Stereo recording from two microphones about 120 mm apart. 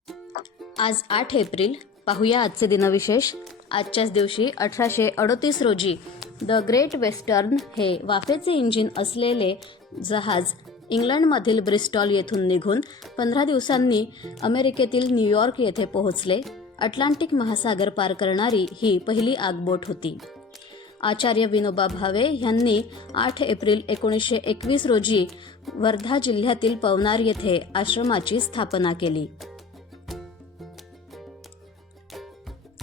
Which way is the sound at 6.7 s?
30° left (ahead or behind).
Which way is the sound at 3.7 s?
50° left (ahead or behind).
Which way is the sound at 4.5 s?
30° left (ahead or behind).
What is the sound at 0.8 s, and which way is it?
A woman's voice, 50° left (ahead or behind).